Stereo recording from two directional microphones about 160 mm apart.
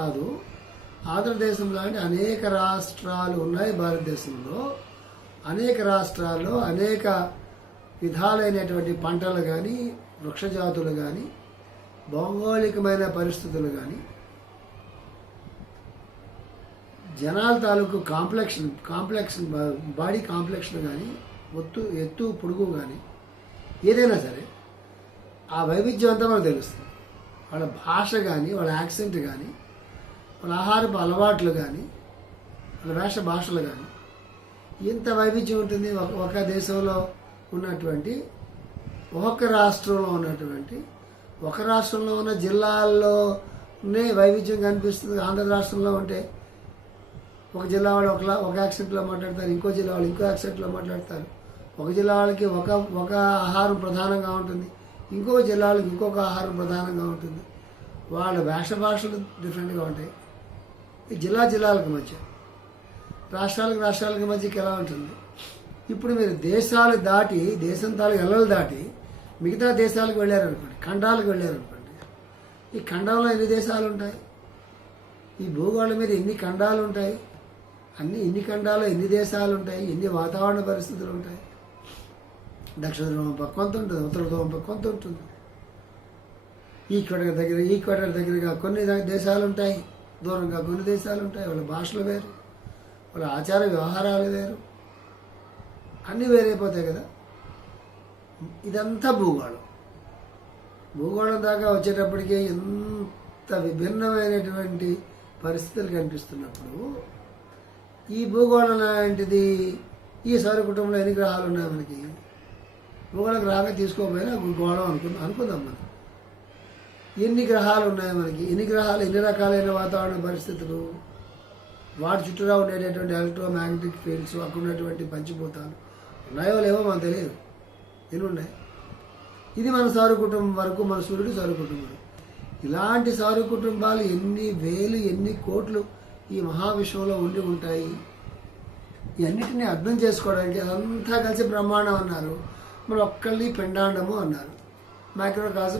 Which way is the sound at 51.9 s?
10° left (ahead or behind).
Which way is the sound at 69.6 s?
5° left (ahead or behind).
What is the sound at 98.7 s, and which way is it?
Speech, 5° left (ahead or behind).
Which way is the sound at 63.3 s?
10° left (ahead or behind).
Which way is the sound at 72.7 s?
10° left (ahead or behind).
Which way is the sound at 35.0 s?
10° left (ahead or behind).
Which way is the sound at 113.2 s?
10° left (ahead or behind).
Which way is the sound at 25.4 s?
10° left (ahead or behind).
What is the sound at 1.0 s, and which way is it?
Speech, 10° left (ahead or behind).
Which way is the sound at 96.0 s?
10° left (ahead or behind).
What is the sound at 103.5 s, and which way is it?
Speech, 10° left (ahead or behind).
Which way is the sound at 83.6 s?
10° left (ahead or behind).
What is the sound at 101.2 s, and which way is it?
Speech, 10° left (ahead or behind).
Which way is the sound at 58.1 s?
5° left (ahead or behind).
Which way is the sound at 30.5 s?
10° left (ahead or behind).